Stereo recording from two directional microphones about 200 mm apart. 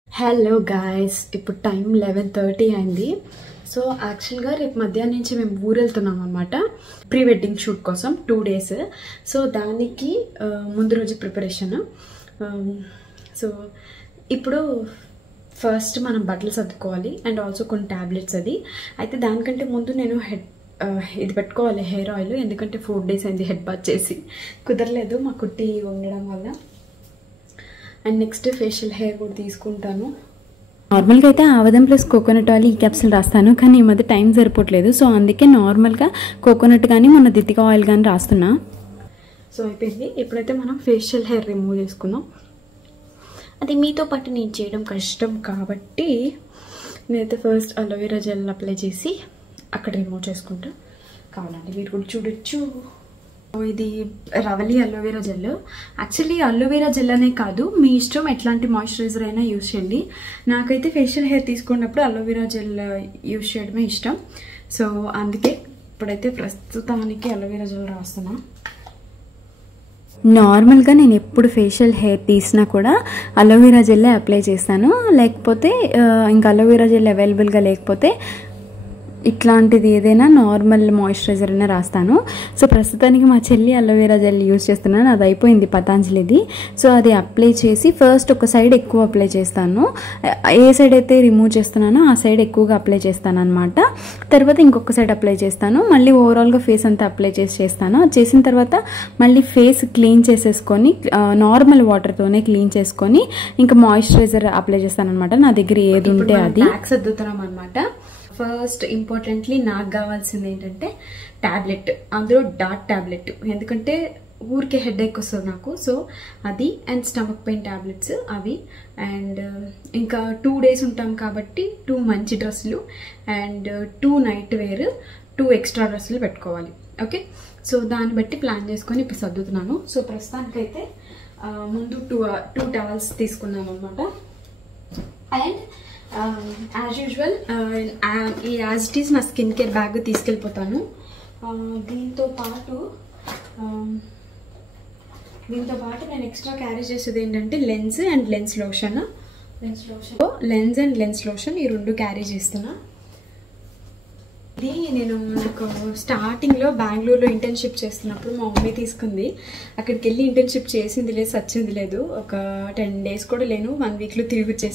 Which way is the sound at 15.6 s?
5° right (ahead or behind).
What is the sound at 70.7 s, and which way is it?
A woman's voice, 15° left (ahead or behind).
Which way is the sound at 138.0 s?
Centre (ahead or behind).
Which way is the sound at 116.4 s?
5° right (ahead or behind).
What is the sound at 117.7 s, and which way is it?
A woman's voice, 5° right (ahead or behind).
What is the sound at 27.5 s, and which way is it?
Speech, 5° right (ahead or behind).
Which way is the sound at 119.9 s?
5° right (ahead or behind).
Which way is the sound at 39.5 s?
Centre (ahead or behind).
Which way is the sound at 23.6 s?
5° right (ahead or behind).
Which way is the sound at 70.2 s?
20° left (ahead or behind).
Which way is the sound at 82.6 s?
25° left (ahead or behind).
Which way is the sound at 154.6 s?
Centre (ahead or behind).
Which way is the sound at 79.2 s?
15° left (ahead or behind).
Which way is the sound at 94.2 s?
10° left (ahead or behind).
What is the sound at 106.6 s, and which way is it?
A woman's voice, 10° right (ahead or behind).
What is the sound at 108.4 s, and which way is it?
A woman's voice, 5° right (ahead or behind).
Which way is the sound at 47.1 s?
10° right (ahead or behind).